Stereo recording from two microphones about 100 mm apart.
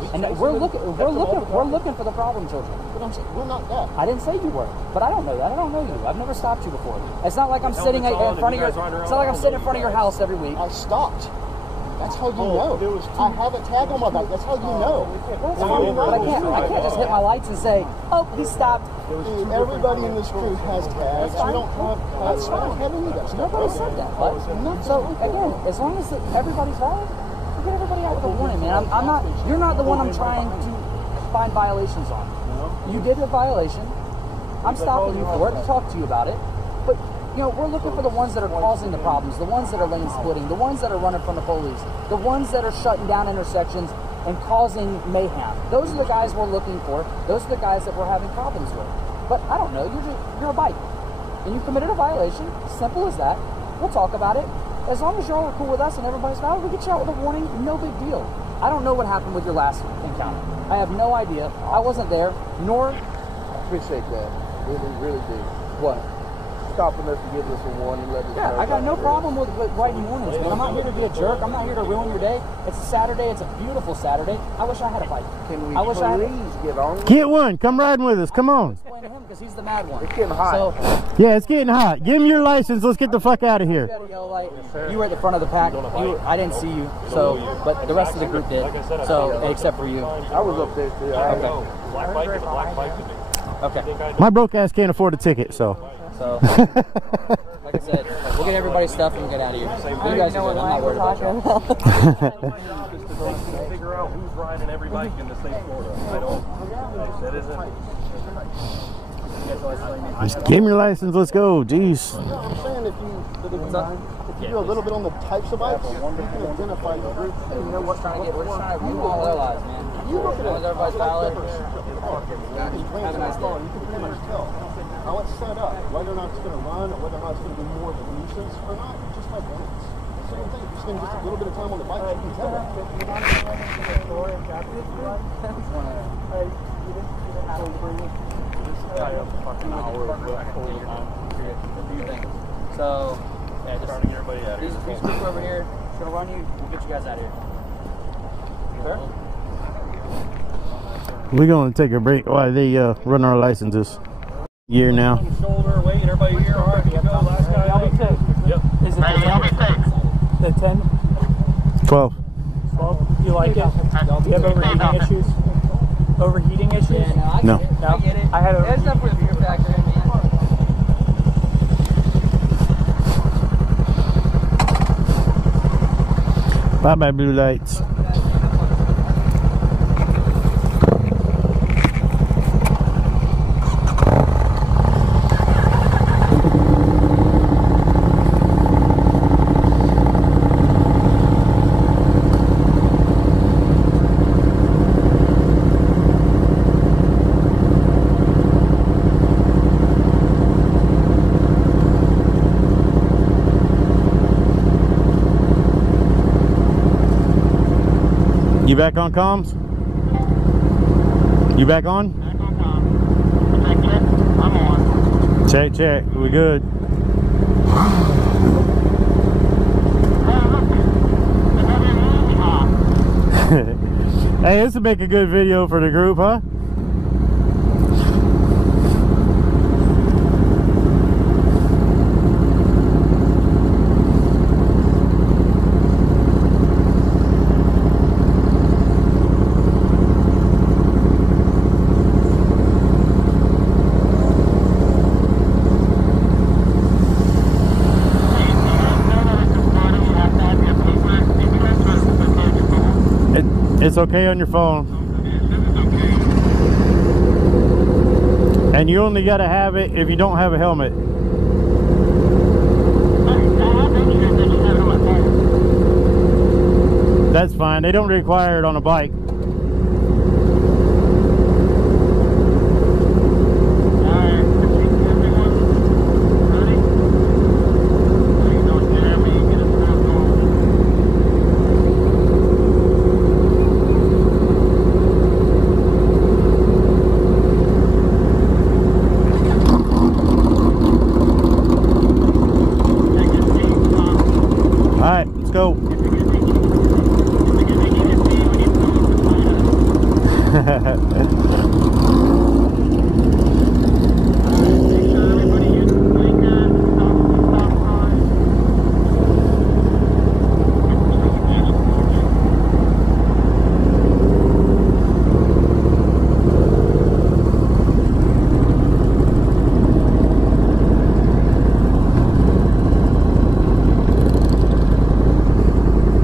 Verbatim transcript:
And we're looking, we're looking, we're looking for the problem children. But I'm saying, we're not that. I didn't say you were, but I don't know that. I don't know you. I've never stopped you before. It's not like I'm sitting in front of your. It's not like I'm sitting in front of your house every week. I stopped. That's how you know. I have a tag on my back. That's how you know. Well, but I can't. I can't just hit my lights and say, "Oh, he stopped." Dude, everybody in this crew has tags. We don't have. That's I don't have any of that stuff. Nobody said that. But so again, as long as everybody's valid, we get everybody out with a warning, man. I'm, I'm not. You're not the one I'm trying to find violations on. You did a violation. I'm stopping you for it to talk to you about it, but. You know, we're looking for the ones that are causing the problems, the ones that are lane splitting, the ones that are running from the police, the ones that are shutting down intersections and causing mayhem. Those are the guys we're looking for. Those are the guys that we're having problems with. But I don't know, you're just, you're a bike. And you committed a violation, simple as that. We'll talk about it. As long as y'all are cool with us and everybody's valid, we get you out with a warning, no big deal. I don't know what happened with your last encounter. I have no idea. I wasn't there, nor... I appreciate that. Really, really do. What? Stopping us and giving us a warning. Let us yeah, I got no problem with, with writing warnings, man. I'm not here to be a jerk. I'm not here to ruin your day. It's a Saturday. It's a beautiful Saturday. I wish I had a bike. Can we I wish please I had get on? Get one. Come riding with us. Come on. Explain to him because he's the mad one. It's getting hot. So, yeah, it's getting hot. Give him your license. Let's get the fuck out of here. You were at the front of the pack. You, I didn't see you, so but the rest of the group did. So except for you. I was up there too. Okay. Black bike is a black bike to me. Okay. My broke ass can't afford a ticket, so. So, like I said, we'll get everybody's stuff and get out of here. You guys know what I'm not worried about you. To figure out who's riding every bike in the state of Florida. I don't. That isn't. Just give me your license. Let's go. Jeez. I'm saying if you if you do a little bit on the types of bikes, you can identify your group. You know what's trying to get. We're trying to rule all their lives, man. You look at it. Everybody's valid. Have a nice day. You can pretty much tell how it's set up, whether or not it's going to run, or whether or not it's going to be more of a nuisance or not, just like limits. Same thing, you spend just a little bit of time on the bike, you can tell it. So, yeah, just starting everybody out of here. These groups over here, it's going to run you, we'll get you guys out of here. Okay. We're going to take a break while they uh, run our licenses. Year now. Shoulder, wait, everybody here. All right, go. Last guy. I'll be safe. Yep. Is it the ten? twelve. twelve. Do you like it? Do you have overheating issues? Overheating issues? Yeah, no. I no. Get it. No. I get it. I had a. There's stuff with fear factor in me. Bye bye blue lights. You back on comms? You back on? Back on comms. Check, check. I'm on. Check, check. We good. Hey, this would make a good video for the group, huh? It's okay on your phone. And you only got to have it if you don't have a helmet. That's fine. They don't require it on a bike. Let's go.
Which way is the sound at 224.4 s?
55° right (ahead or behind).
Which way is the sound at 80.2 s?
40° right (ahead or behind).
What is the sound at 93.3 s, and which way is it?
Speech, 50° right (ahead or behind).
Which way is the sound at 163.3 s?
50° right (ahead or behind).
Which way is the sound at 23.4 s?
45° right (ahead or behind).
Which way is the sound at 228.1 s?
40° right (ahead or behind).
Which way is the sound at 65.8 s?
45° right (ahead or behind).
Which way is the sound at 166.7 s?
50° right (ahead or behind).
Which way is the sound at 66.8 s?
35° right (ahead or behind).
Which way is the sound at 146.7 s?
55° right (ahead or behind).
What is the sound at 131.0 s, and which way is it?
Speech, 40° right (ahead or behind).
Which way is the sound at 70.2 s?
50° right (ahead or behind).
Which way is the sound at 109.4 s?
45° right (ahead or behind).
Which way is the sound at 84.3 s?
50° right (ahead or behind).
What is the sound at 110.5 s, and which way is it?
Speech, 50° right (ahead or behind).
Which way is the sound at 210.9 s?
35° right (ahead or behind).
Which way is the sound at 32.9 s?
45° right (ahead or behind).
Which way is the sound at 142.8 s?
45° right (ahead or behind).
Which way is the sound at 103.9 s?
35° right (ahead or behind).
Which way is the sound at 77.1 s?
55° right (ahead or behind).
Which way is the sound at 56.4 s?
40° right (ahead or behind).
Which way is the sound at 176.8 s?
60° right (ahead or behind).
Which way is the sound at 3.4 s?
45° right (ahead or behind).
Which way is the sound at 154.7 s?
55° right (ahead or behind).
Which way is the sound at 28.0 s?
45° right (ahead or behind).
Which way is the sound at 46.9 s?
45° right (ahead or behind).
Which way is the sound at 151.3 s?
50° right (ahead or behind).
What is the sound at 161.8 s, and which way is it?
Vehicle, 50° right (ahead or behind).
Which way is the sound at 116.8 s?
45° right (ahead or behind).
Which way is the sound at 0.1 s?
45° right (ahead or behind).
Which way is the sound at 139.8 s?
40° right (ahead or behind).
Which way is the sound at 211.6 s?
55° right (ahead or behind).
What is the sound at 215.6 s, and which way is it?
Speech, 60° right (ahead or behind).